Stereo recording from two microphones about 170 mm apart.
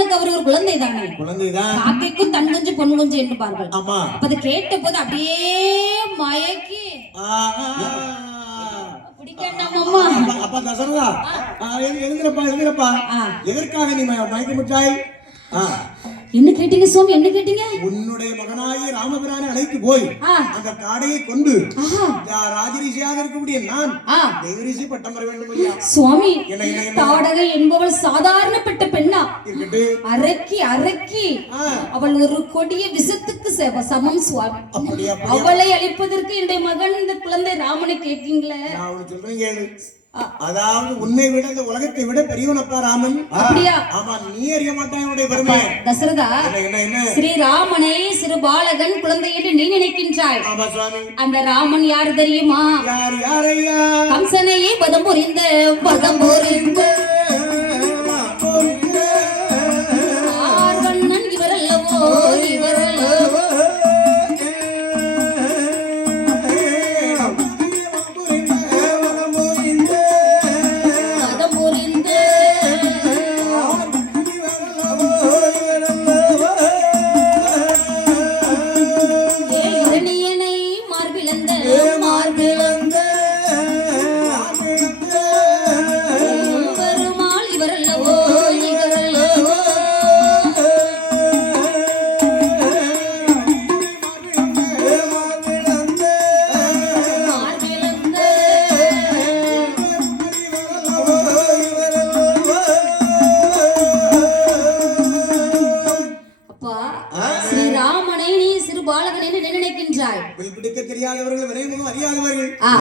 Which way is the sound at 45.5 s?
25° right (ahead or behind).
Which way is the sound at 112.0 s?
25° right (ahead or behind).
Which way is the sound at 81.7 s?
25° right (ahead or behind).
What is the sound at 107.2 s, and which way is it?
Music, 25° right (ahead or behind).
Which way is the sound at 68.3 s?
25° right (ahead or behind).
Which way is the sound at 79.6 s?
25° right (ahead or behind).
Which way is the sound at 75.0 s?
25° right (ahead or behind).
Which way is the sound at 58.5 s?
30° right (ahead or behind).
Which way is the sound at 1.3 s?
30° right (ahead or behind).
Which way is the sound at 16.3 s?
30° right (ahead or behind).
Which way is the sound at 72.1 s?
25° right (ahead or behind).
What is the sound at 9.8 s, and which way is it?
Speech, 35° right (ahead or behind).